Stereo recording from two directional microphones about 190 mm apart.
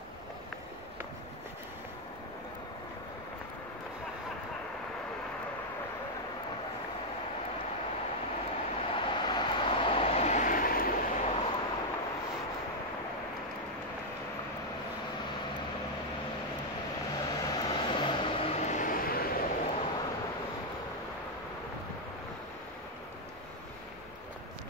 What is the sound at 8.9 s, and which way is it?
Vehicle, 25° left (ahead or behind).